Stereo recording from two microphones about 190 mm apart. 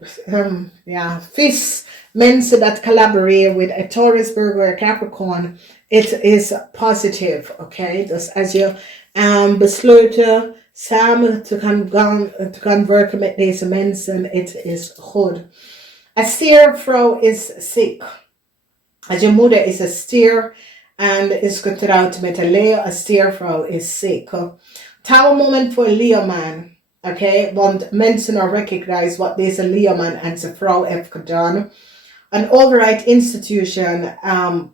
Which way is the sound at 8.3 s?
30° right (ahead or behind).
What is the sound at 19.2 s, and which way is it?
Speech, 25° right (ahead or behind).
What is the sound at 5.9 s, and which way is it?
Speech, 35° right (ahead or behind).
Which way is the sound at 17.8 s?
25° right (ahead or behind).